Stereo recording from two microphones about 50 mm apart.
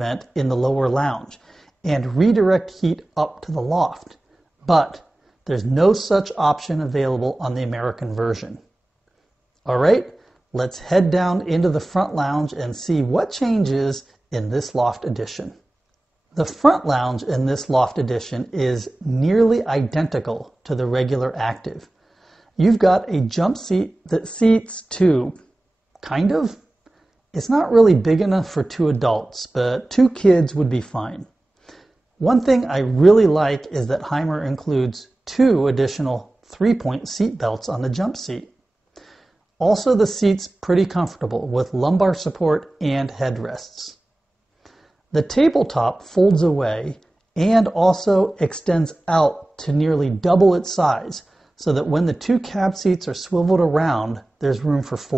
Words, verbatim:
vent in the lower lounge and redirect heat up to the loft, but there's no such option available on the American version. All right, let's head down into the front lounge and see what changes in this loft edition. The front lounge in this loft edition is nearly identical to the regular Active. You've got a jump seat that seats two, kind of. It's not really big enough for two adults, but two kids would be fine. One thing I really like is that Hymer includes two additional three-point seat belts on the jump seat. Also, the seat's pretty comfortable with lumbar support and headrests. The tabletop folds away and also extends out to nearly double its size, so that when the two cab seats are swiveled around, there's room for four.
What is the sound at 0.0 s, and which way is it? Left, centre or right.
Speech, centre.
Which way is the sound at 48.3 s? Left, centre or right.
Centre.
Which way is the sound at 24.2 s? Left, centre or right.
Centre.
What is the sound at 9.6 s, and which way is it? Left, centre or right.
Speech, centre.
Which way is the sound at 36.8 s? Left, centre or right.
Centre.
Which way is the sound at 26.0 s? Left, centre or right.
Centre.